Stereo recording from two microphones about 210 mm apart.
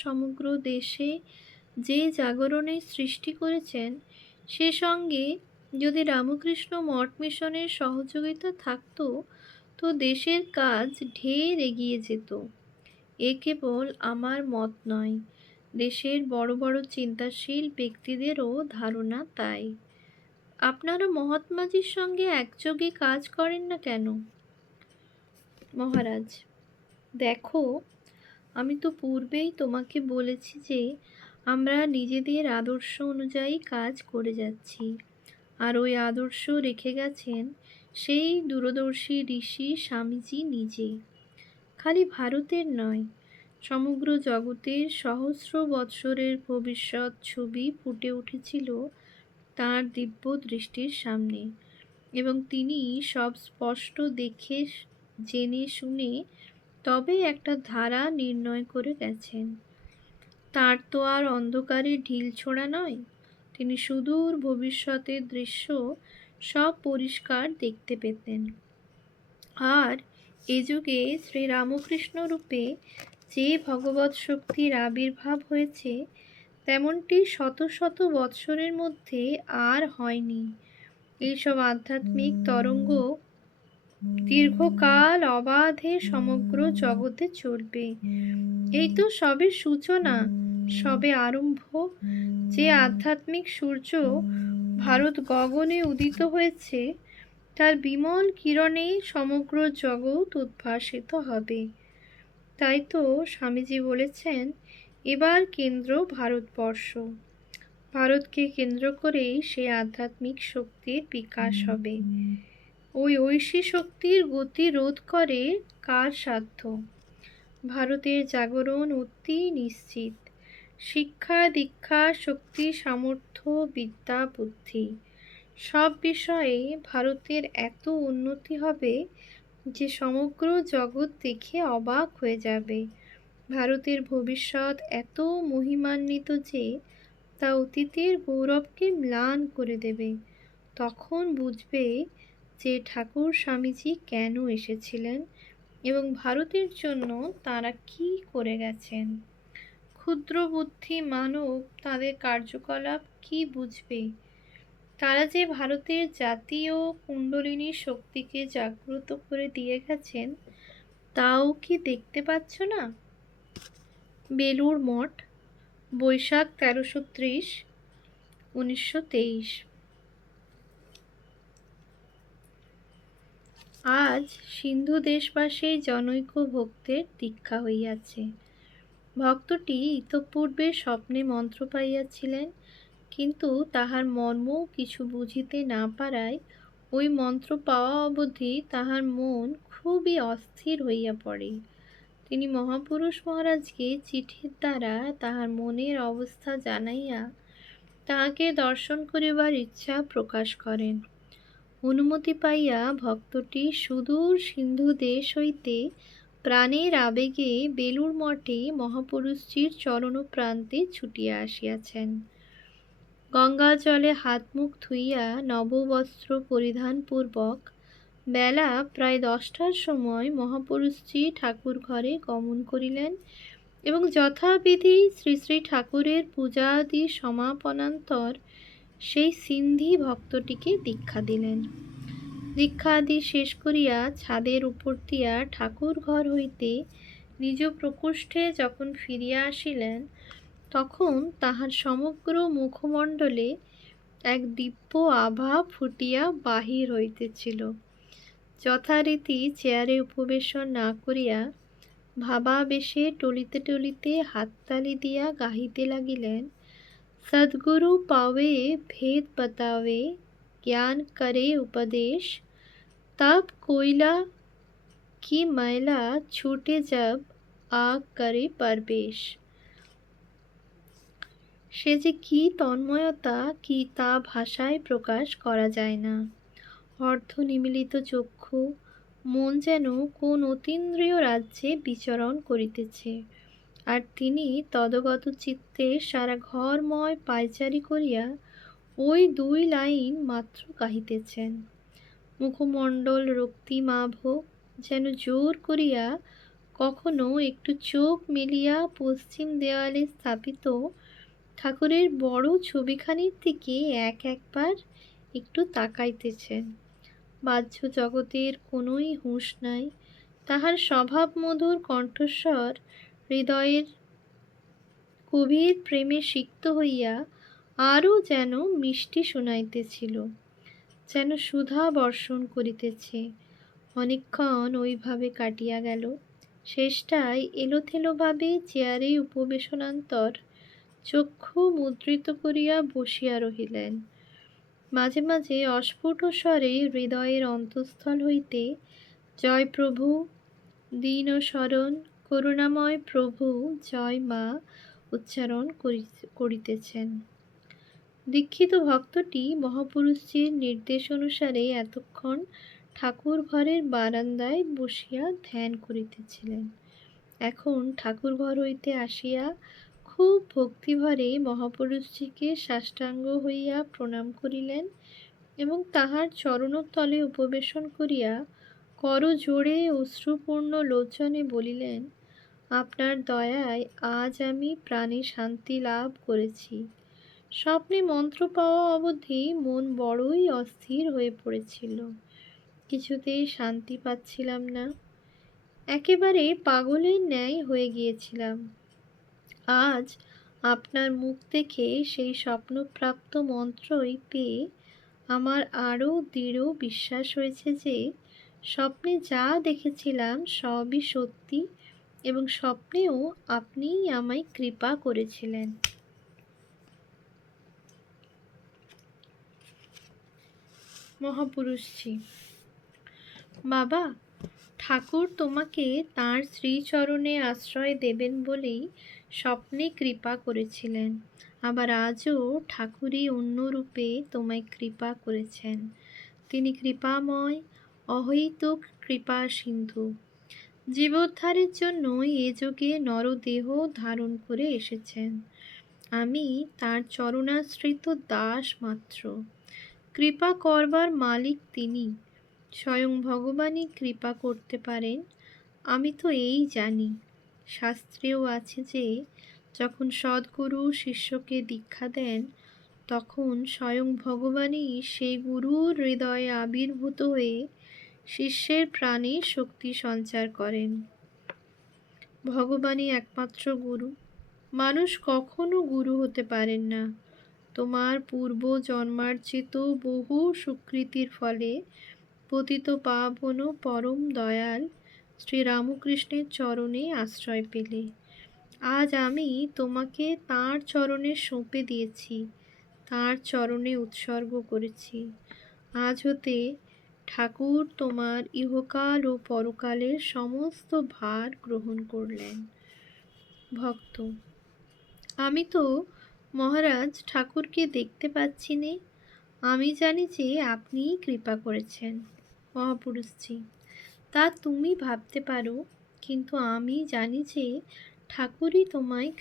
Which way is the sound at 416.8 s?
5° left (ahead or behind).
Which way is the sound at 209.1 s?
5° left (ahead or behind).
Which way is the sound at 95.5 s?
5° left (ahead or behind).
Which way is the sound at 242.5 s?
30° left (ahead or behind).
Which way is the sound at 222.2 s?
30° left (ahead or behind).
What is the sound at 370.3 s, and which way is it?
Speech, 25° left (ahead or behind).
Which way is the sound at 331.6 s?
30° left (ahead or behind).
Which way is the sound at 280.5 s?
5° left (ahead or behind).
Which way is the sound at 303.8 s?
5° left (ahead or behind).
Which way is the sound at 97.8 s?
5° left (ahead or behind).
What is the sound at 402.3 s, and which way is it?
Speech, 5° left (ahead or behind).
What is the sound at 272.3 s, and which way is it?
Speech, centre (ahead or behind).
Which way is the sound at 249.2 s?
5° left (ahead or behind).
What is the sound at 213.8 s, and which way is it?
Speech, 5° left (ahead or behind).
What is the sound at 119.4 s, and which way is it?
Speech, 30° left (ahead or behind).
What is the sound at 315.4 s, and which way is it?
Speech, 5° left (ahead or behind).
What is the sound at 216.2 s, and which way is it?
Speech, 5° left (ahead or behind).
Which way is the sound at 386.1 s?
5° left (ahead or behind).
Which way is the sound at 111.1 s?
30° left (ahead or behind).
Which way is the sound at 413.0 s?
5° left (ahead or behind).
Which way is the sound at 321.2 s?
5° left (ahead or behind).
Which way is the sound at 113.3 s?
5° left (ahead or behind).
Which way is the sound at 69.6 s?
10° left (ahead or behind).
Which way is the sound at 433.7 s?
35° left (ahead or behind).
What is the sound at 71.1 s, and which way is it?
Speech, 5° left (ahead or behind).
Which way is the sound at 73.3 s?
Centre (ahead or behind).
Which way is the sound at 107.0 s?
15° left (ahead or behind).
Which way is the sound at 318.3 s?
5° left (ahead or behind).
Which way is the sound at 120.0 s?
5° left (ahead or behind).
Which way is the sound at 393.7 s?
5° left (ahead or behind).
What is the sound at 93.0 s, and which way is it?
A woman's voice, 5° left (ahead or behind).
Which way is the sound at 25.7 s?
5° left (ahead or behind).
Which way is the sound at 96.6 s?
30° left (ahead or behind).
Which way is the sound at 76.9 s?
5° left (ahead or behind).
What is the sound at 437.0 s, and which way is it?
A woman's voice, 35° left (ahead or behind).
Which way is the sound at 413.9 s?
5° left (ahead or behind).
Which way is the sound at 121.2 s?
5° left (ahead or behind).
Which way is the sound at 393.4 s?
30° left (ahead or behind).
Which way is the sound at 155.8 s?
5° left (ahead or behind).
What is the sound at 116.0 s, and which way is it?
A woman's voice, 5° left (ahead or behind).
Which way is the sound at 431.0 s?
10° left (ahead or behind).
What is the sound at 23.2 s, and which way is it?
Speech, 5° left (ahead or behind).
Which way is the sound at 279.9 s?
30° left (ahead or behind).